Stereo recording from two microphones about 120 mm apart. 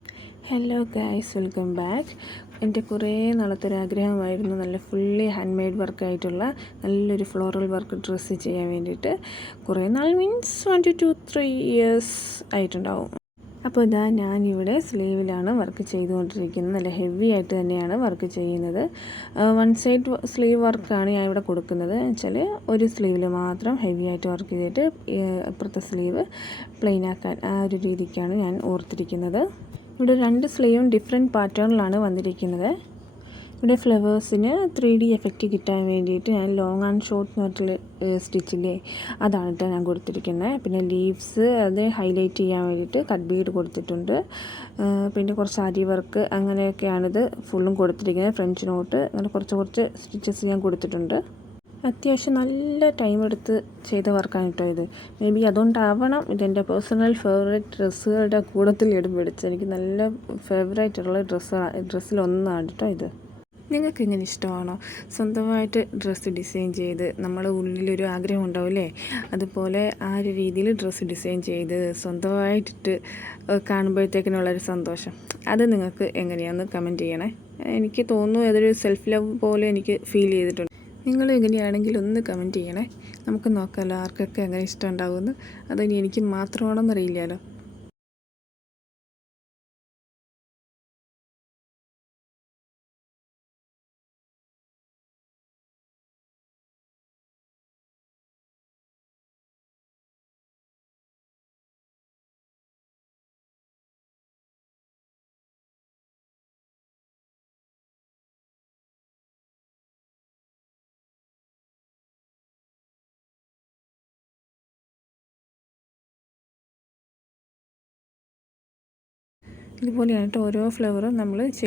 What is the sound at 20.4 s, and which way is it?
Speech, 45° left (ahead or behind).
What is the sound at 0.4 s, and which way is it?
A woman's voice, 45° left (ahead or behind).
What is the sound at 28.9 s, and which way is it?
Speech, 50° left (ahead or behind).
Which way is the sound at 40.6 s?
45° left (ahead or behind).